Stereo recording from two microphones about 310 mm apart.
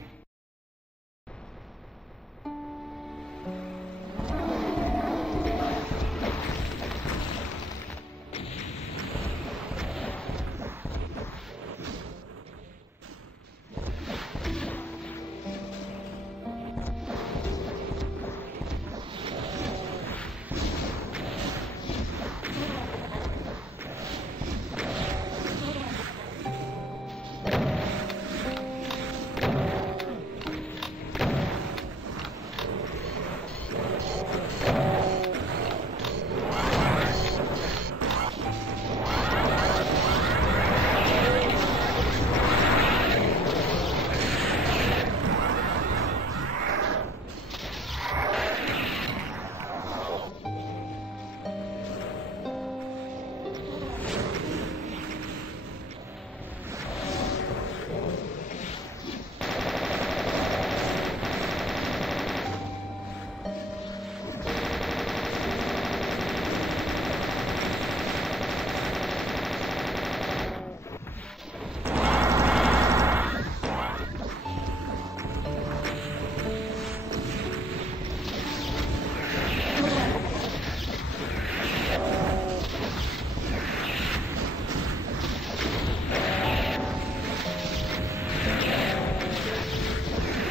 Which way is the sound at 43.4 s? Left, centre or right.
Centre.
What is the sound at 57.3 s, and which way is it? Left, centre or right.
Music, left.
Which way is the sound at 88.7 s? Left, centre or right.
Centre.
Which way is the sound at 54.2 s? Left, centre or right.
Centre.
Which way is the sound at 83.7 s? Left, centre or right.
Centre.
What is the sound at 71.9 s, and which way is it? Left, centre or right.
Music, centre.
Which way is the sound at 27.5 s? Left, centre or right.
Centre.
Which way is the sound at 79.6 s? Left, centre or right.
Centre.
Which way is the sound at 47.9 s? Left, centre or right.
Centre.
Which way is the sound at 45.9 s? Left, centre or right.
Right.